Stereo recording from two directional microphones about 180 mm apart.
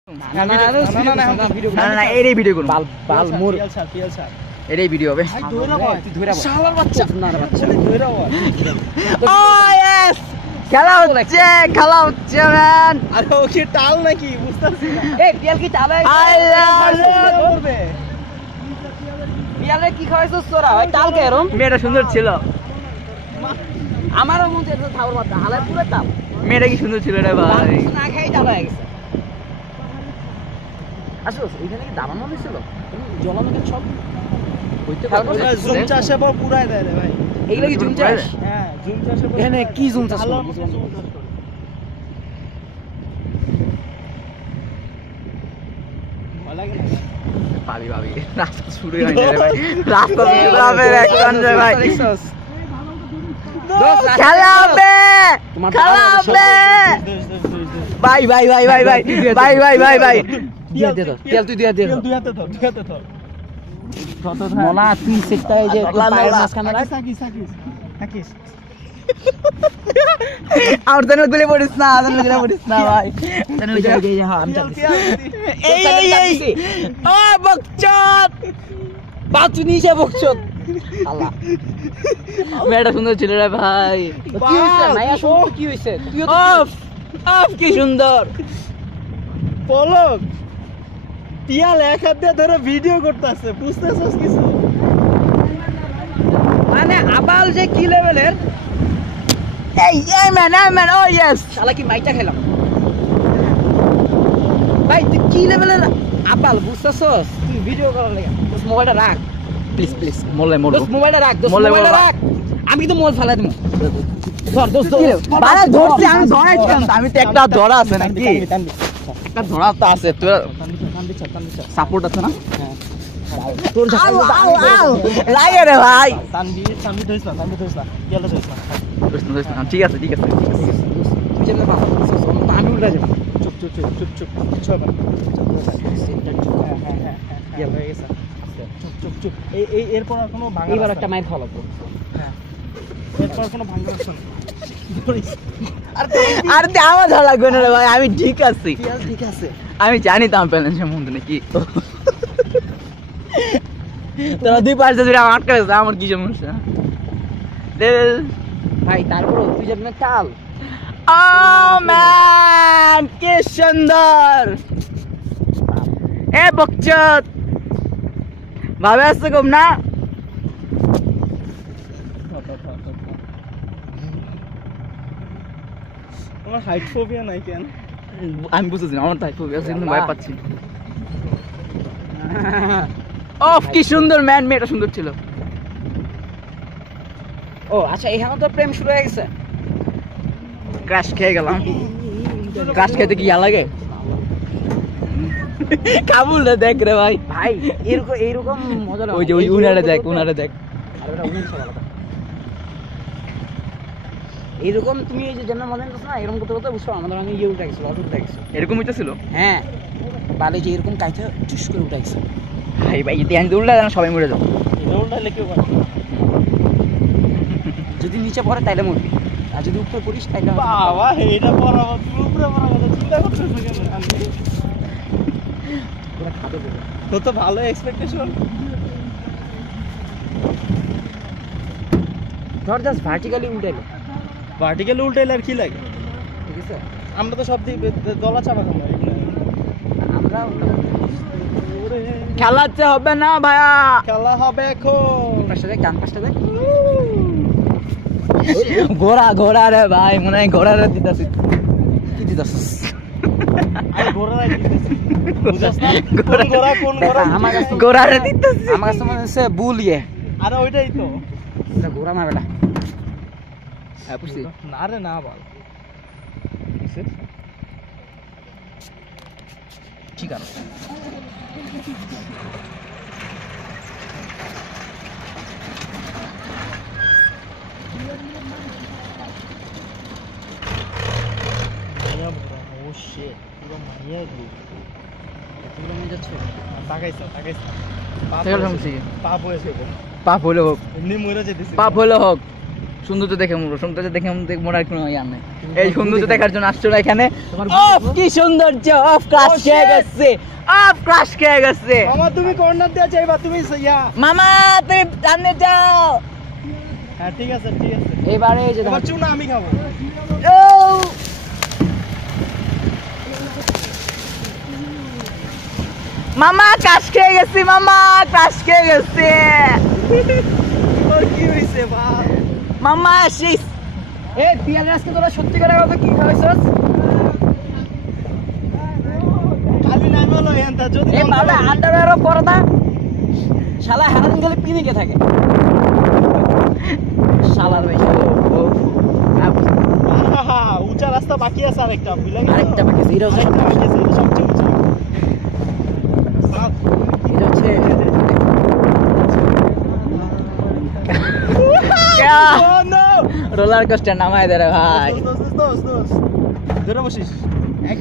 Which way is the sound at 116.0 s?
55° left (ahead or behind).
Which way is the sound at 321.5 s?
60° left (ahead or behind).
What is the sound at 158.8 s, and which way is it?
Speech, 40° right (ahead or behind).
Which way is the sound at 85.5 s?
25° right (ahead or behind).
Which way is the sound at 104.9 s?
50° right (ahead or behind).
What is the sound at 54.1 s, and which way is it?
Speech, 10° left (ahead or behind).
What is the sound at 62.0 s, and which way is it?
Speech, 45° left (ahead or behind).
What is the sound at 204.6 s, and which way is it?
Speech, 55° right (ahead or behind).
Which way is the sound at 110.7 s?
45° right (ahead or behind).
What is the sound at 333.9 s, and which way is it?
Speech, 30° right (ahead or behind).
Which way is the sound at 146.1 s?
10° left (ahead or behind).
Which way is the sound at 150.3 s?
30° left (ahead or behind).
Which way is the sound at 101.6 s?
50° right (ahead or behind).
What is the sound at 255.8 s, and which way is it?
Speech, 30° left (ahead or behind).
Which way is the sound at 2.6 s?
35° right (ahead or behind).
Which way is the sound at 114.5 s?
Centre (ahead or behind).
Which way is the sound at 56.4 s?
20° left (ahead or behind).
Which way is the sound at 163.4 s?
50° left (ahead or behind).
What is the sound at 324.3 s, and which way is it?
Speech, 45° right (ahead or behind).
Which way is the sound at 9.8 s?
50° left (ahead or behind).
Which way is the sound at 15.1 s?
55° right (ahead or behind).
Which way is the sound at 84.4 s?
65° left (ahead or behind).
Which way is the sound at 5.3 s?
35° left (ahead or behind).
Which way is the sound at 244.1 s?
60° left (ahead or behind).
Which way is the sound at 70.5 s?
10° left (ahead or behind).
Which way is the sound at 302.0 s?
55° left (ahead or behind).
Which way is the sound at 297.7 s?
35° left (ahead or behind).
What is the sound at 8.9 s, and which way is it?
A man's voice, 40° left (ahead or behind).